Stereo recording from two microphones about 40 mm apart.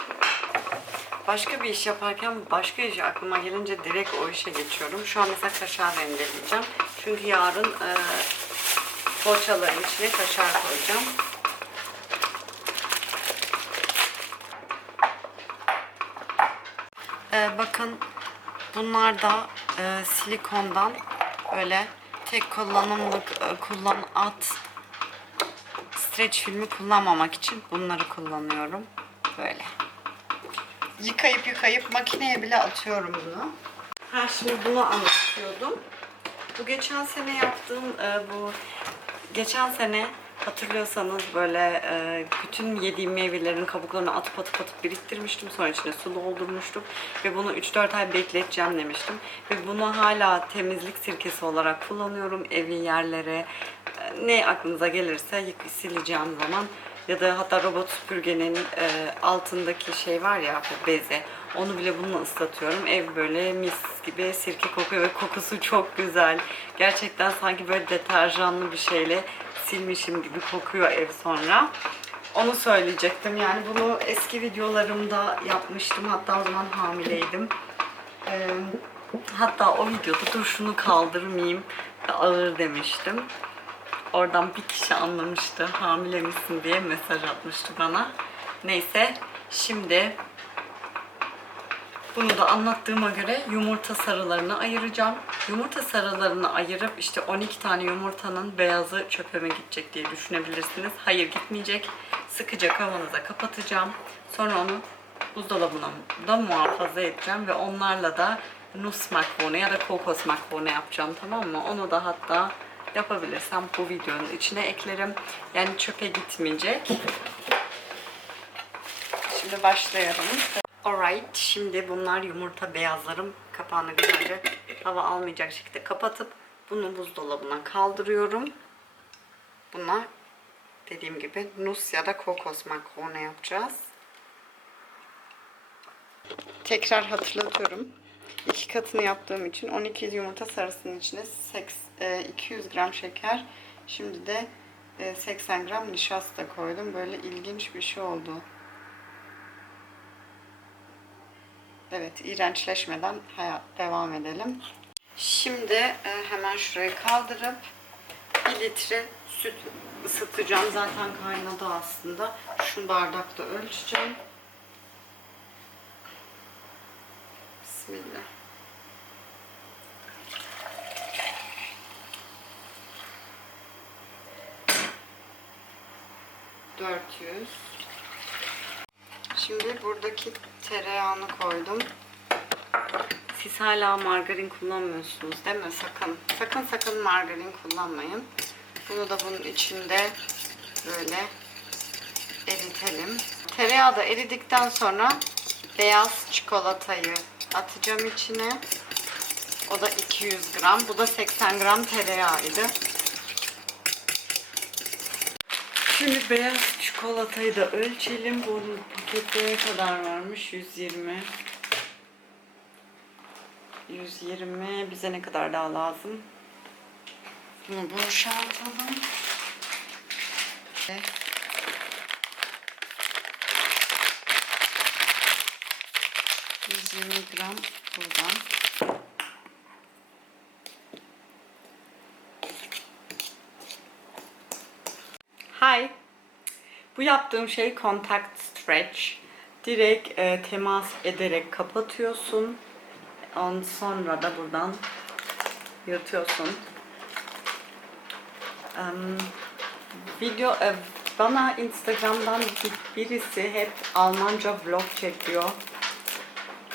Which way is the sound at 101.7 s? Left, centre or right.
Centre.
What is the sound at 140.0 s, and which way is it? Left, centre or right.
Speech, left.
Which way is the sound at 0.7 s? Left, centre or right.
Centre.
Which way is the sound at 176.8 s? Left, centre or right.
Left.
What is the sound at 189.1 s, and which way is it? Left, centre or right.
Speech, left.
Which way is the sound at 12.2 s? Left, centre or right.
Right.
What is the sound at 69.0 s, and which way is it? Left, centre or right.
Speech, centre.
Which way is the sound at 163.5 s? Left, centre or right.
Left.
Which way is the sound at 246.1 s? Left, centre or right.
Centre.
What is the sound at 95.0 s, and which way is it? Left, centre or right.
Speech, centre.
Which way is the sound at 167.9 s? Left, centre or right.
Left.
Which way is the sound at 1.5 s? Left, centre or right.
Centre.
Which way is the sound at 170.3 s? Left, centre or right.
Left.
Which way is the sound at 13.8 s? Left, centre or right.
Right.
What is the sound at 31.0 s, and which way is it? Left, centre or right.
Speech, left.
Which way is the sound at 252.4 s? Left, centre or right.
Left.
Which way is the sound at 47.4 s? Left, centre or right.
Left.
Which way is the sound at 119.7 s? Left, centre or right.
Left.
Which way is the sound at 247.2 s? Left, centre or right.
Left.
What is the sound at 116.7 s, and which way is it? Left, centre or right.
Dishes, left.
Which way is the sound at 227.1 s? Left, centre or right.
Centre.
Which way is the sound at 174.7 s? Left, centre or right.
Left.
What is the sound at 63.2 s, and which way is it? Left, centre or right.
A man's voice, centre.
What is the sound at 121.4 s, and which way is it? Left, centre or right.
Speech, centre.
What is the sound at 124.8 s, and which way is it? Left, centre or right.
Speech, left.